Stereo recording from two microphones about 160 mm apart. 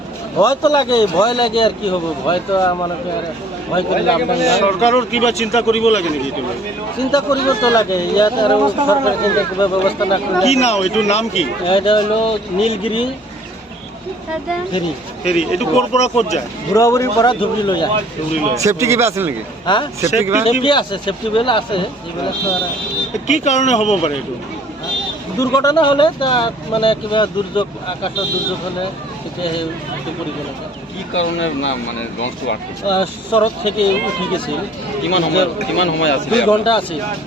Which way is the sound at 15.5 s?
45° left (ahead or behind).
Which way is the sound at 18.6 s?
20° right (ahead or behind).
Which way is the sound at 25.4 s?
25° left (ahead or behind).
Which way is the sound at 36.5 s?
30° left (ahead or behind).